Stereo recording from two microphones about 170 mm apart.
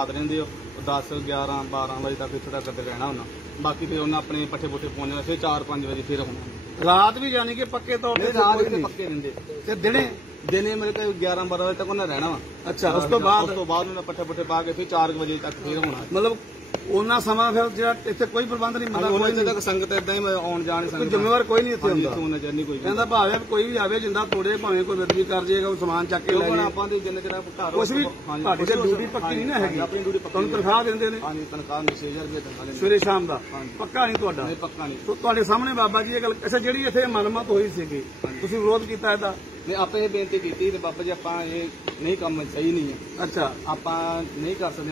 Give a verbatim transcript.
ਰਹਿੰਦੇ ਹੋ दस ग्यारह बारह बजे तक इत्थे तक रहना होना, बाकी फिर उन्हें अपने पट्ठे पुट्ठे पहुंचना, फिर चार पांच बजे फिर होना। रात भी जानी कि पक्के तौर पर रात भी पक्के रहंदे, दिने दिने मेरे को ग्यारह बारह बजे तक उन्हें रहना वा। अच्छा, उस तो बाद उस तो बाद उन्हें पट्ठे पुट्ठे पा के फिर चार बजे तक फिर होना। मतलब उन्ना समा फिर जो इत्थे कोई प्रबंध नहीं, मतलब कोई तक संगत इदां ही आउण जाण संगत जिम्मेवार कोई नहीं इत्थे हुंदा, जर्नी कोई कहंदा भावे कोई भी आवे, जिंदा तोड़े भावे कोई बदली कर जाएगा, सामान चक के ले जाए, आपां दे जिन्ने जेड़ा घर कुछ भी ਤੁਹਾਡੀ ਤੇ ਡਿਊਟੀ ਪੱਕੀ ਨਹੀਂ ਨਾ ਹੈਗੀ, ਆਪਣੀ ਡਿਊਟੀ ਤੁਹਾਨੂੰ ਤਨਖਾਹ ਦਿੰਦੇ ਨੇ। ਹਾਂਜੀ, ਤਨਖਾਹ ਛੇ ਹਜ਼ਾਰ ਰੁਪਏ ਤਨਖਾਹ ਦਿੰਦੇ ਸਵੇਰੇ ਸ਼ਾਮ ਦਾ, ਪੱਕਾ ਨਹੀਂ ਤੁਹਾਡਾ? ਨਹੀਂ, ਪੱਕਾ ਨਹੀਂ। ਸੋ ਤੁਹਾਡੇ ਸਾਹਮਣੇ ਬਾਬਾ ਜੀ ਇਹ ਗੱਲ, ਅੱਛਾ ਜਿਹੜੀ ਇੱਥੇ ਮਨਮਤ ਹੋਈ ਸੀਗੀ, ਤੁਸੀਂ ਵਿਰੋਧ ਕੀਤਾ ਇਹਦਾ? नहीं, आप ये बेनती की बाबा जी आप ये नहीं काम सही नहीं है। अच्छा, आप नहीं कर सकते।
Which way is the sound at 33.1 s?
15° right (ahead or behind).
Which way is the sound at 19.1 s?
25° left (ahead or behind).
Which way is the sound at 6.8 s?
20° right (ahead or behind).